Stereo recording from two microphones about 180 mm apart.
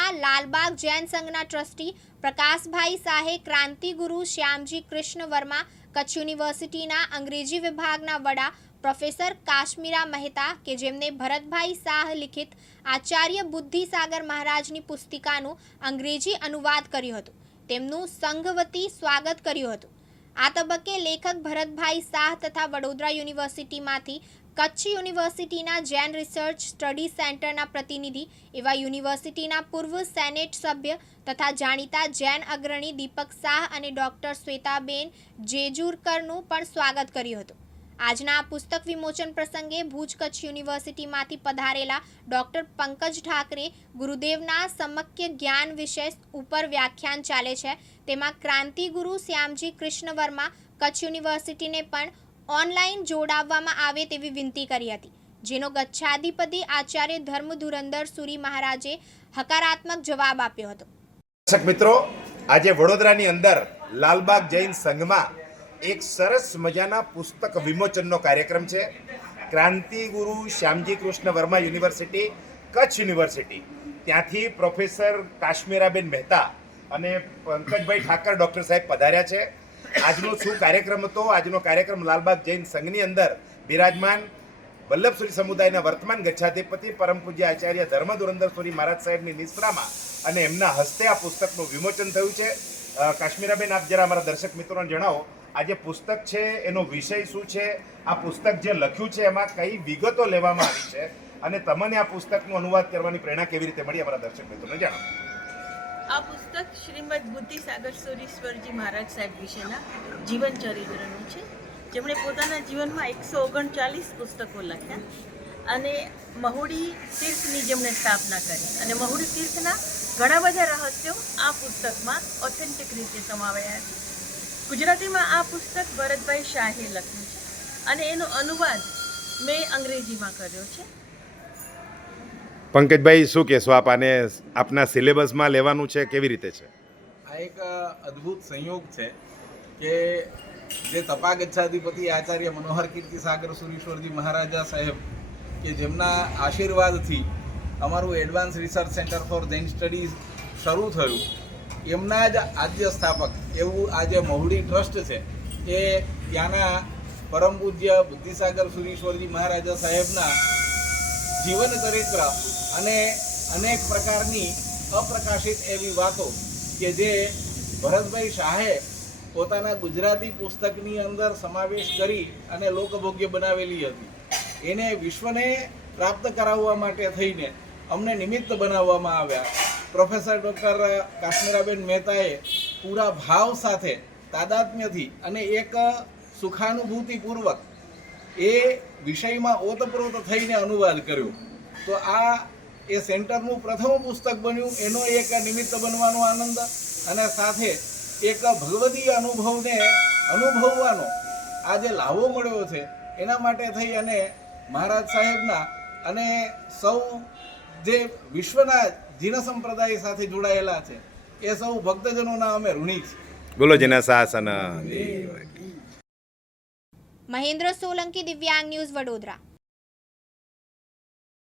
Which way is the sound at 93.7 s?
15° right (ahead or behind).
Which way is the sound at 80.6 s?
20° right (ahead or behind).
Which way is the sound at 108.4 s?
Centre (ahead or behind).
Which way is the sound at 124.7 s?
Centre (ahead or behind).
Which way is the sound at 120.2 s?
5° right (ahead or behind).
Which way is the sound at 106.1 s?
5° right (ahead or behind).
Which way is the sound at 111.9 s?
Centre (ahead or behind).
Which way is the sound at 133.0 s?
5° right (ahead or behind).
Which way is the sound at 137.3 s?
15° right (ahead or behind).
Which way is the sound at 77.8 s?
15° right (ahead or behind).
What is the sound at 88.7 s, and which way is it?
Speech, 15° right (ahead or behind).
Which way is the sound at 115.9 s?
Centre (ahead or behind).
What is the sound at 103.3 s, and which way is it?
Speech, 15° right (ahead or behind).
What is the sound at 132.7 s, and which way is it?
Speech, 5° right (ahead or behind).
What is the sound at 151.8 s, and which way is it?
A man's voice, 20° right (ahead or behind).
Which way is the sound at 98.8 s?
20° right (ahead or behind).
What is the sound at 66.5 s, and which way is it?
A man's voice, 20° right (ahead or behind).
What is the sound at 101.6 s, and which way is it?
Speech, 15° right (ahead or behind).